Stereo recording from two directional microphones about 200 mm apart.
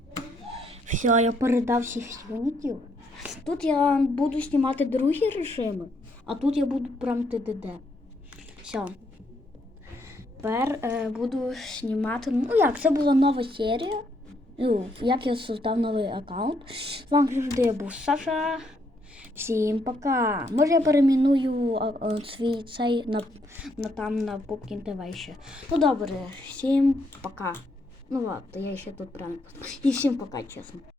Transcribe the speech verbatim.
Все, я передав всіх юнітів. Тут я буду знімати другі режими, а тут я буду прям ТДД. Все. Тепер е, буду знімати, ну як, це була нова серія. Ну, як я создав новий аккаунт. З вами завжди я був Саша. Всім пока. Може я перейменую а, а, свій цей на, на там на Пупкін ТВ ще. Ну добре, всім пока. Ну ладно, я ще тут прям. І всім пока, чесно.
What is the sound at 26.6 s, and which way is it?
A woman's voice, 20° right (ahead or behind).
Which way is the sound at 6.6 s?
5° right (ahead or behind).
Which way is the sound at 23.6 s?
Centre (ahead or behind).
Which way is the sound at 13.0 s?
25° right (ahead or behind).